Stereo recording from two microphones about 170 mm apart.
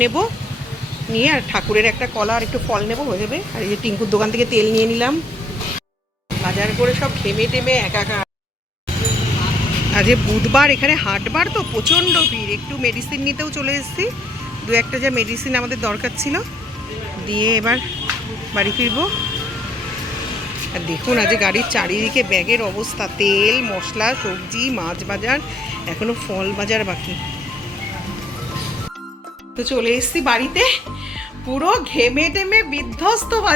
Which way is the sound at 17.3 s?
25° right (ahead or behind).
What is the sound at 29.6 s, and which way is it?
A woman's voice, 5° right (ahead or behind).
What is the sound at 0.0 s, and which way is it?
Speech, 5° right (ahead or behind).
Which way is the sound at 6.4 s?
5° right (ahead or behind).